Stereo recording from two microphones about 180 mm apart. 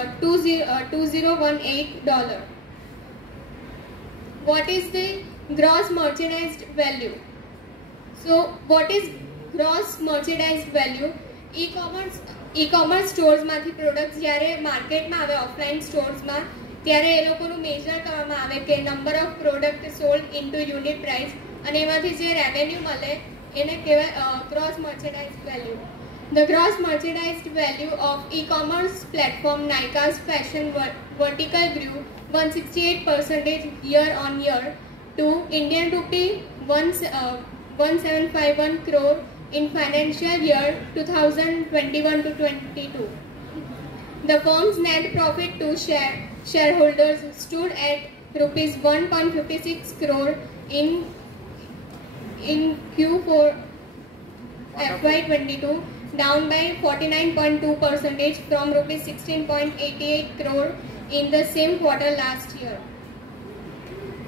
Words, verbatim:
two thousand eighteen dollars. What is the gross merchandise value? So what is gross merchandise value? E-commerce e-commerce stores માંથી products જ્યારે માર્કેટમાં આવે offline સ્ટોર્સમાં ત્યારે એ લોકોનું major કરવામાં આવે કે number of product sold into unit price અને એમાંથી જે રેવન્યુ મળે એને કહેવાય gross merchandise value. The gross merchandise value of e-commerce platform Nykaa's fashion vertical grew one hundred sixty-eight percent year on year to Indian rupee one thousand seven hundred fifty-one crore in financial year twenty twenty-one to twenty-two. The firm's net profit to share shareholders stood at rupees one point five six crore in in Q four F Y twenty-two, down by forty-nine point two percent from rupees sixteen point eight eight crore in the same quarter last year.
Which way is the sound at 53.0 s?
55° left (ahead or behind).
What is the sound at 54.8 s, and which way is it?
A woman's voice, 55° left (ahead or behind).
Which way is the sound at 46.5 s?
55° left (ahead or behind).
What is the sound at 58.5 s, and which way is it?
A woman's voice, 55° left (ahead or behind).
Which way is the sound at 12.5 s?
55° left (ahead or behind).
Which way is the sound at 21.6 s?
55° left (ahead or behind).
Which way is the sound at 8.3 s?
55° left (ahead or behind).